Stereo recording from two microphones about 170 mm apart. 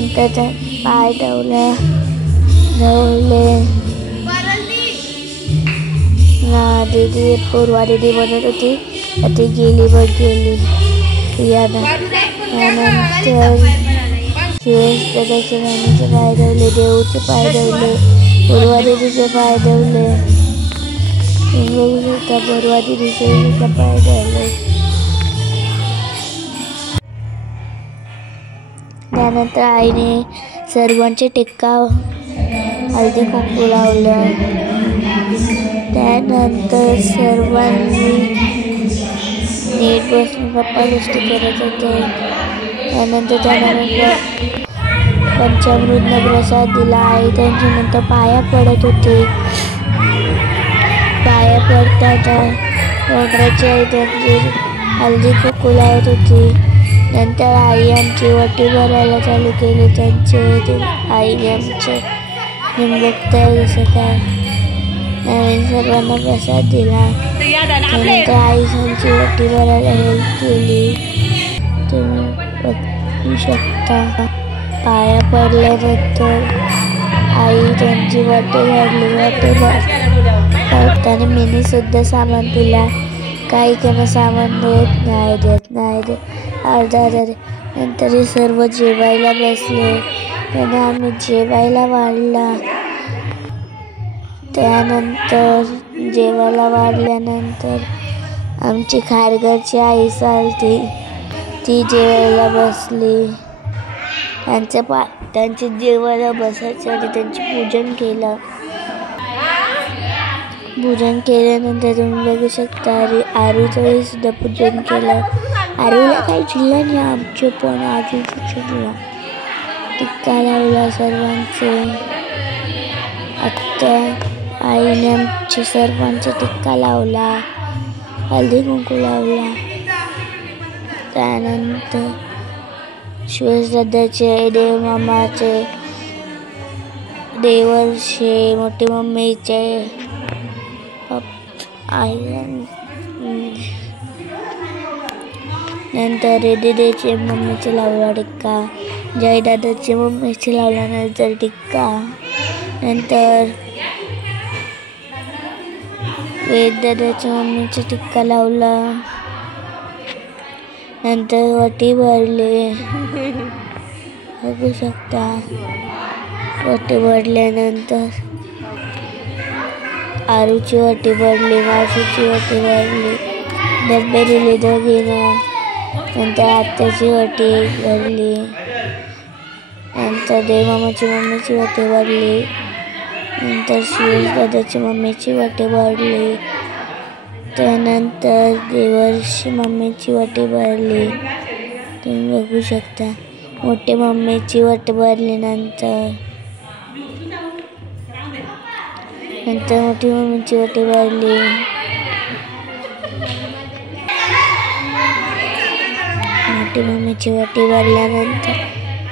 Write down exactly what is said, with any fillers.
त्याच्यात पाय ठेवले ठेवले ना दीदी पूर्वा दीदी बनत होती ती गेली बघ गेली यानंतर त्याच्या राणीचे पाय ठेवले देऊचे पाय ठेवले पूर्वा दीदीचे पाय ठेवले बघू शकता पूर्वा दीदीचे पाय ठेवले त्यानंतर आईने सर्वांचे टिक्का हळदी कुंकू लावलं त्यानंतर सर्वांनी नीट बसून गप्पा गोष्टी करत होते त्यानंतर त्यानंतर पंचामृतने प्रसाद दिला आई त्यांच्यानंतर पाया पडत होती पाया पडतात डोंगराची आई त्यांची हळदी कुंकू लावत होती नंतर आई आमची वटी भरायला चालू केली त्यांचे आईने आमचे बघताय जसं काय आणि सर्वांना प्रसाद दिला त्यानंतर आई आमची वटी भरायला हेल्प केली तुम्ही बघू शकता पाया पडल्यानंतर आई त्यांची वाटे भरली वाटे भरताना मीनी सुद्धा सामान दिला काही कोणा सामान देत नाही देत नाही देत अर्धा अर्धा नंतर सर्व जेवायला बसले त्यांना आम्ही जेवायला वाढला त्यानंतर जेवायला वाढल्यानंतर आमची खारघरची आई चालती ती जेवायला बसली त्यांच्या पा त्यांची जेवायला बसायच्या आधी त्यांचे पूजन केलं पूजन केल्यानंतर तुम्ही बघू शकता आरूचं सुद्धा पूजन केलं आरूला काही चिल्ला नाही आमचे पण आरूचं चिल्ला टिक्का लावला सर्वांचे आत्या आईने आमचे सर्वांचे टिक्का लावला हळदी कुंकू लावला त्यानंतर श्वेतदादाचे देवमामाचे देवर्षे मोठी मम्मीचे आई नंतर दीदीचे मम्मीचे लावला टिक्का जय दादाचे मम्मीचे लावला नंतर टिक्का नंतर वेद दादाच्या मम्मीचे टिक्का लावला नंतर वटी भरले बघू शकता वटी भरल्यानंतर आरूची वटी भरली मावशीची वटी भरली डब्बे दिले दोघींना नंतर आत्याची वटी भरली नंतर देवमामाची मम्मीची वटी भरली नंतर शिवेश दादाची मम्मीची वटी भरली त्यानंतर देवर्षी मम्मीची वटी भरली तुम्ही बघू शकता मोठी मम्मीची वटी भरली नंतर नंतर मोठी मम्मीची वटी भरली मोठी मम्मीची वटी भरल्यानंतर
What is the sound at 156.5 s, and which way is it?
A woman's voice, 50° right (ahead or behind).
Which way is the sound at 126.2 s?
50° right (ahead or behind).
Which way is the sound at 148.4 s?
50° right (ahead or behind).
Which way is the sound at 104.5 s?
45° right (ahead or behind).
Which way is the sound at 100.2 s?
40° right (ahead or behind).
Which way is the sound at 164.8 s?
45° right (ahead or behind).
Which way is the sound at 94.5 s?
45° right (ahead or behind).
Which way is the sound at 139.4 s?
45° right (ahead or behind).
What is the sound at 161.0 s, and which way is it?
A woman's voice, 45° right (ahead or behind).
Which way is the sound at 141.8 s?
55° right (ahead or behind).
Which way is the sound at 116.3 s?
55° right (ahead or behind).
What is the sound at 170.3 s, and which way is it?
Speech, 45° right (ahead or behind).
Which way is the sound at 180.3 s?
45° right (ahead or behind).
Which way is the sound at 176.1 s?
45° right (ahead or behind).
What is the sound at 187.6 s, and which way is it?
Music, 50° right (ahead or behind).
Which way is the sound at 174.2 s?
45° right (ahead or behind).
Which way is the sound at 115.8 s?
50° right (ahead or behind).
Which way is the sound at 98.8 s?
50° right (ahead or behind).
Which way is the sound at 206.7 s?
50° right (ahead or behind).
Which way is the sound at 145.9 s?
45° right (ahead or behind).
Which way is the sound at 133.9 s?
45° right (ahead or behind).